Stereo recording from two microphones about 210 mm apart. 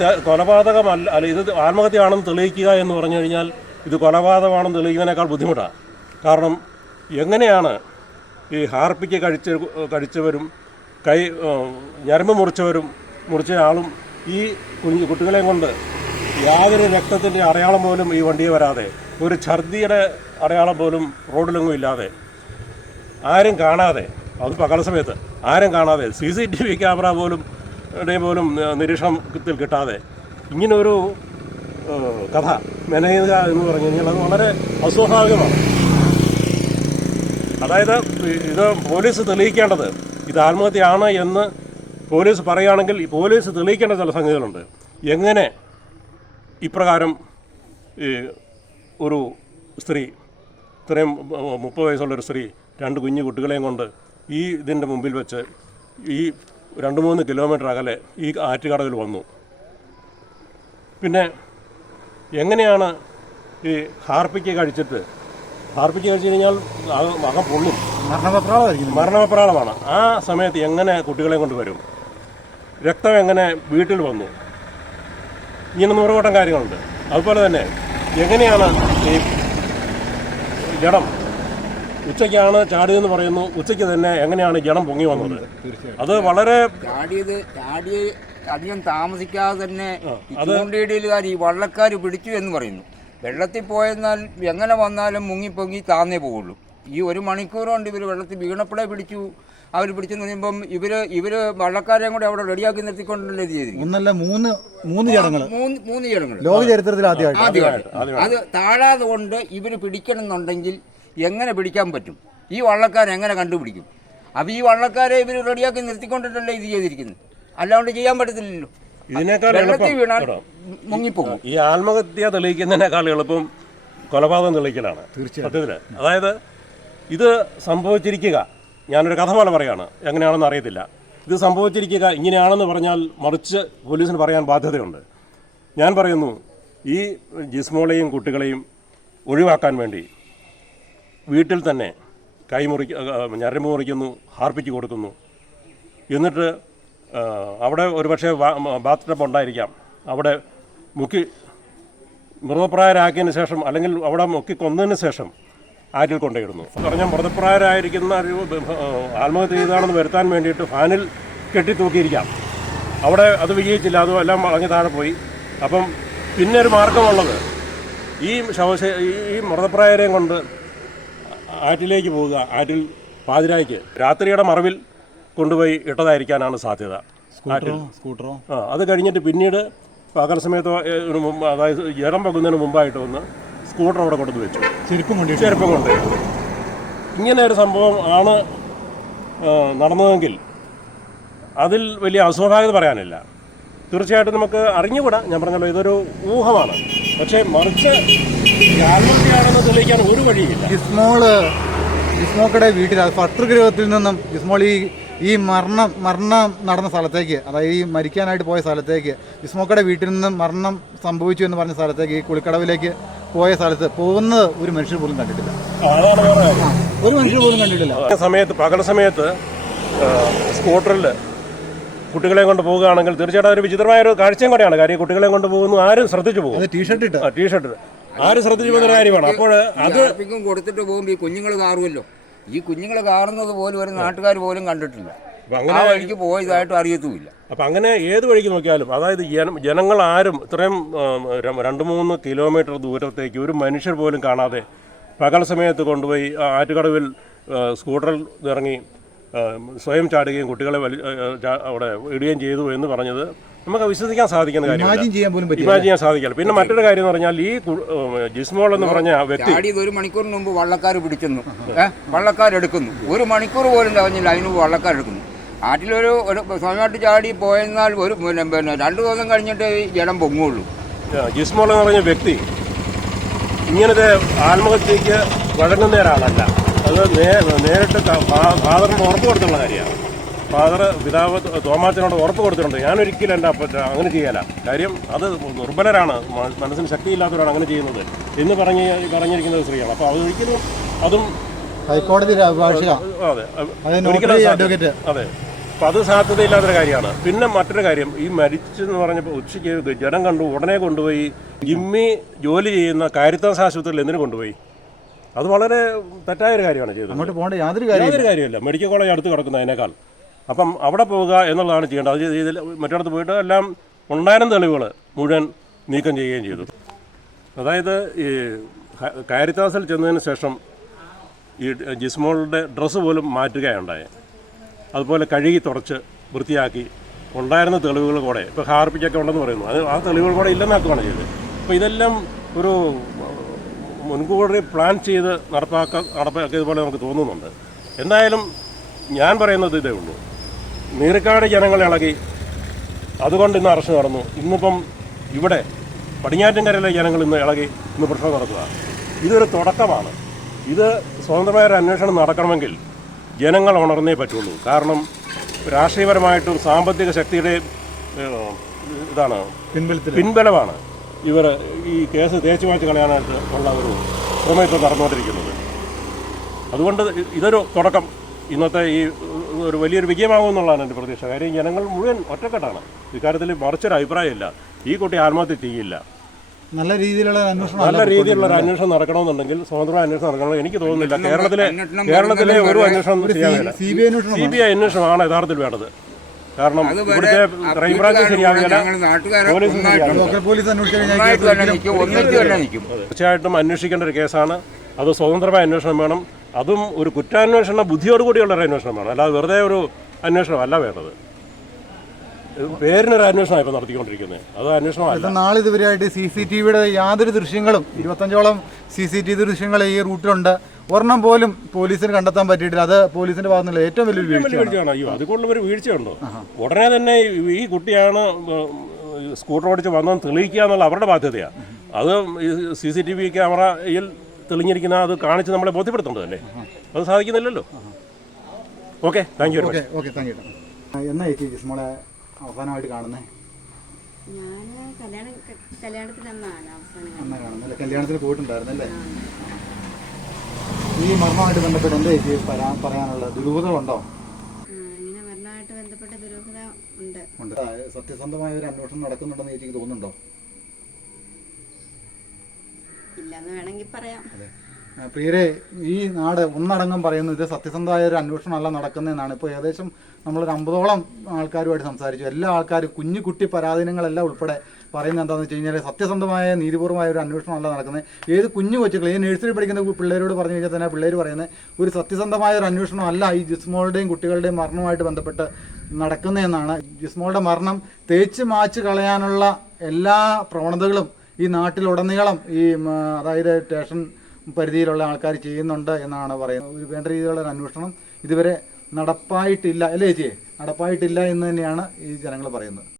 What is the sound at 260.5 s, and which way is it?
A man's voice, 25° left (ahead or behind).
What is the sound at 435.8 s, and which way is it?
A man's voice, 5° left (ahead or behind).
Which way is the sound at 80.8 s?
5° right (ahead or behind).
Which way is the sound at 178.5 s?
15° left (ahead or behind).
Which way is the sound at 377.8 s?
15° left (ahead or behind).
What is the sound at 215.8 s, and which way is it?
A man's voice, 30° left (ahead or behind).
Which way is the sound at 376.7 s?
35° right (ahead or behind).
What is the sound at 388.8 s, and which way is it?
Speech, 55° left (ahead or behind).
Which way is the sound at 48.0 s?
5° left (ahead or behind).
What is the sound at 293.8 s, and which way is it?
Speech, 35° right (ahead or behind).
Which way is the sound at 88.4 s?
10° left (ahead or behind).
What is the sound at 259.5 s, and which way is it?
A man's voice, 45° left (ahead or behind).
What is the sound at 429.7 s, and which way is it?
A man's voice, 50° right (ahead or behind).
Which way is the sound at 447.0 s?
Centre (ahead or behind).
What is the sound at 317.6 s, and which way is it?
A man's voice, 10° right (ahead or behind).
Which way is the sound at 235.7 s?
Centre (ahead or behind).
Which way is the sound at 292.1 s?
20° right (ahead or behind).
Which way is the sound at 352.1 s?
10° left (ahead or behind).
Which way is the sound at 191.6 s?
10° left (ahead or behind).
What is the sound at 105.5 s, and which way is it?
Speech, 40° left (ahead or behind).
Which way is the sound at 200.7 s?
15° right (ahead or behind).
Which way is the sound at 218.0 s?
Centre (ahead or behind).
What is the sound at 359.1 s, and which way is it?
Speech, 5° left (ahead or behind).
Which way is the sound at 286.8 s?
25° left (ahead or behind).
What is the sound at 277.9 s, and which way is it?
Speech, 35° left (ahead or behind).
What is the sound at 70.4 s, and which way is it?
Speech, centre (ahead or behind).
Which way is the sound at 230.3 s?
55° left (ahead or behind).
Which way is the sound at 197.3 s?
35° left (ahead or behind).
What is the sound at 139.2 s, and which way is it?
A man's voice, 5° right (ahead or behind).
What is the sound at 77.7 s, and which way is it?
Vehicle, 55° left (ahead or behind).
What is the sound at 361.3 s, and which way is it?
Speech, 25° left (ahead or behind).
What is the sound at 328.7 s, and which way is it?
Speech, 5° left (ahead or behind).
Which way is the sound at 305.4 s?
15° left (ahead or behind).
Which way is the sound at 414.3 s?
40° left (ahead or behind).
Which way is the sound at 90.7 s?
5° right (ahead or behind).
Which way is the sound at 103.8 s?
55° right (ahead or behind).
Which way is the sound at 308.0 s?
35° left (ahead or behind).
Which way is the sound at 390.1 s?
55° right (ahead or behind).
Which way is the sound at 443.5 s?
5° right (ahead or behind).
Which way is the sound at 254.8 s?
45° right (ahead or behind).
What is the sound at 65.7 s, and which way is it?
Speech, 25° left (ahead or behind).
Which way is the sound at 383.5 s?
40° right (ahead or behind).